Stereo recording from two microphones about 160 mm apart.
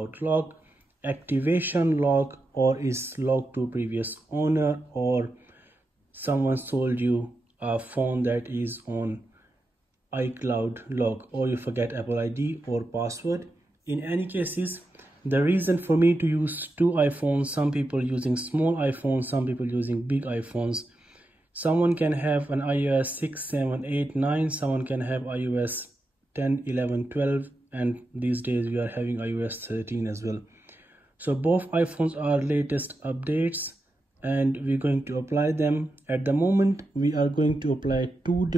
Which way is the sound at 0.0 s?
10° right (ahead or behind).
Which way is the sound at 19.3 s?
10° right (ahead or behind).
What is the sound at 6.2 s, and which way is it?
Speech, 15° right (ahead or behind).